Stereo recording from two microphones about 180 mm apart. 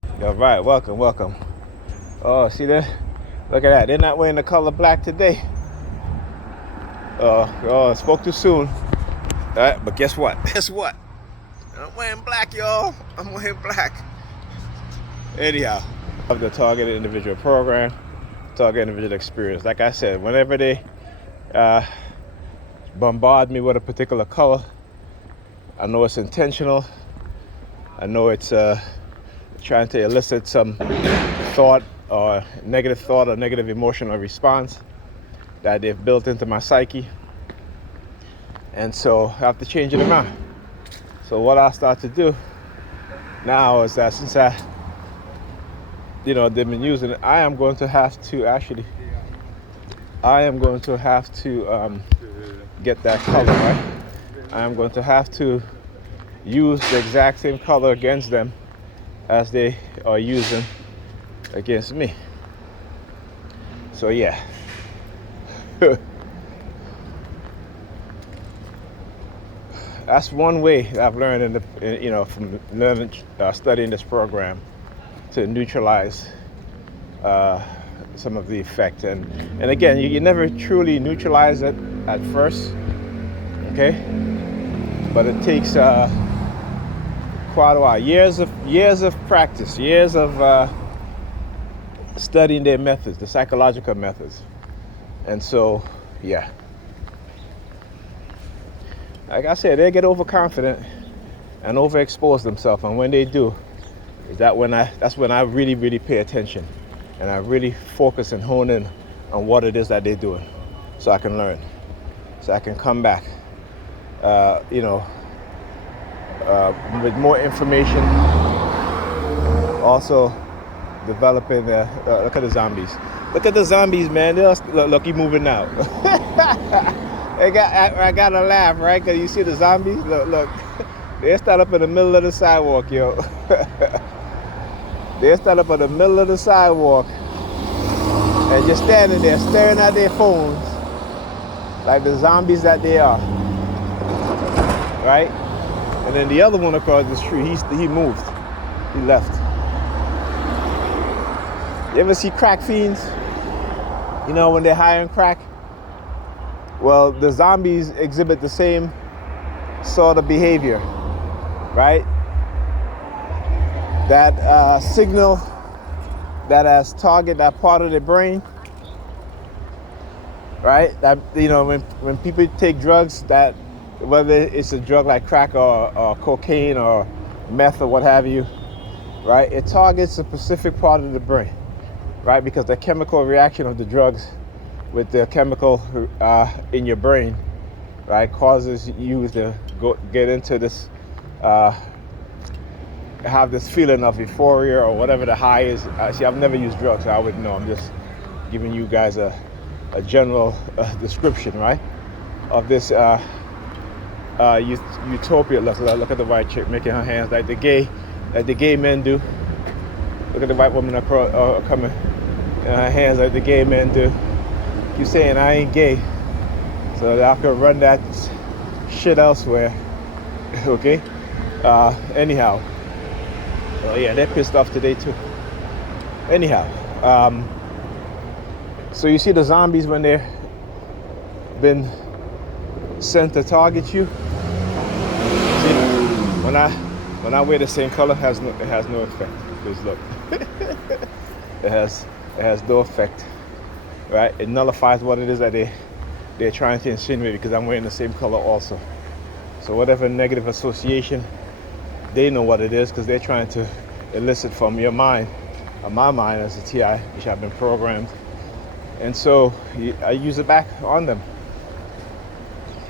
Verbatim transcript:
All right, welcome, welcome. Oh, see that? Look at that. They're not wearing the color black today. Oh, oh, spoke too soon. All right, but guess what? Guess what? I'm wearing black, y'all. I'm wearing black. Anyhow, of the targeted individual program, targeted individual experience. Like I said, whenever they uh, bombard me with a particular color, I know it's intentional. I know it's uh, trying to elicit some thought or negative thought or negative emotional response that they've built into my psyche. And so I have to change it around. So what I start to do now is that since I, you know, they've been using it, I am going to have to actually, I am going to have to um, get that color, right? I am going to have to use the exact same color against them as they are using against me. So yeah. That's one way that I've learned in the, in, you know, from learning, uh, studying this program to neutralize uh, some of the effect. And and again, you, you never truly neutralize it at first, okay? But it takes uh, quite a while, years of years of practice, years of uh, studying their methods, the psychological methods. And so, yeah. Like I said, they get overconfident and overexpose themselves, and when they do, is that when I that's when I really, really pay attention, and I really focus and hone in on what it is that they're doing, so I can learn, so I can come back, uh, you know, uh, with more information. Also, developing. Uh, uh, look at the zombies. Look at the zombies, man. They're, look, look, he moving now. I got, I, I gotta laugh, right? Cause you see the zombies. Look, look. They stand up in the middle of the sidewalk, yo. They stand up in the middle of the sidewalk and just standing there, staring at their phones, like the zombies that they are, right? And then the other one across the street, he's he moved, he left. You ever see crack fiends? You know, when they're high on crack? Well, the zombies exhibit the same sort of behavior, right? That uh, signal that has target that part of the brain, right? That, you know, when, when people take drugs, that whether it's a drug like crack or, or cocaine or meth or what have you, right? It targets a specific part of the brain, right? Because the chemical reaction of the drugs with the chemical uh, in your brain, right, causes you to go get into this, uh, have this feeling of euphoria or whatever the high is. Uh, see, I've never used drugs, so I wouldn't know. I'm just giving you guys a, a general uh, description, right, of this uh, uh, utopia. Look, look at the white chick making her hands like the gay, like the gay men do. Look at the white woman across, uh, coming in her hands like the gay men do. You saying I ain't gay, so that I could run that shit elsewhere. Okay. Uh, anyhow, oh yeah, they're pissed off today too. Anyhow, um, so you see the zombies when they're been sent to target you. See, when I when I wear the same color, it has no it has no effect. Because look, it has it has no effect. Right, it nullifies what it is that they they're trying to insinuate, because I'm wearing the same color also. So whatever negative association, they know what it is, because they're trying to elicit from your mind, or my mind as a T I, which I've been programmed, and so I use it back on them.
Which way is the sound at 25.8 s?
50° left (ahead or behind).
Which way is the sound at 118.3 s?
35° right (ahead or behind).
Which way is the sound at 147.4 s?
55° left (ahead or behind).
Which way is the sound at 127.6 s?
55° left (ahead or behind).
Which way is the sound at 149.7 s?
30° right (ahead or behind).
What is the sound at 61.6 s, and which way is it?
Speech, 55° left (ahead or behind).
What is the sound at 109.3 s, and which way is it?
A man's voice, 45° left (ahead or behind).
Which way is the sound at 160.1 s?
45° left (ahead or behind).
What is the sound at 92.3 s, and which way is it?
Speech, 45° left (ahead or behind).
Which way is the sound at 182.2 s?
30° left (ahead or behind).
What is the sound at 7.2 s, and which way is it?
Speech, 55° left (ahead or behind).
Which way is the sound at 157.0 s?
45° left (ahead or behind).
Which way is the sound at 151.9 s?
55° left (ahead or behind).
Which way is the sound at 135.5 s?
55° left (ahead or behind).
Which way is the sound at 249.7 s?
55° left (ahead or behind).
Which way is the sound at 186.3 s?
50° left (ahead or behind).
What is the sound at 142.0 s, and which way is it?
Speech, 45° left (ahead or behind).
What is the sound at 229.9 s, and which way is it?
A man's voice, 30° left (ahead or behind).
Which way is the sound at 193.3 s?
55° left (ahead or behind).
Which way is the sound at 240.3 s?
55° left (ahead or behind).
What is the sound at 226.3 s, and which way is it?
A man's voice, 55° left (ahead or behind).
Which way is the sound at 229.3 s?
45° left (ahead or behind).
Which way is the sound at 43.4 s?
55° left (ahead or behind).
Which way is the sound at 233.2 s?
55° left (ahead or behind).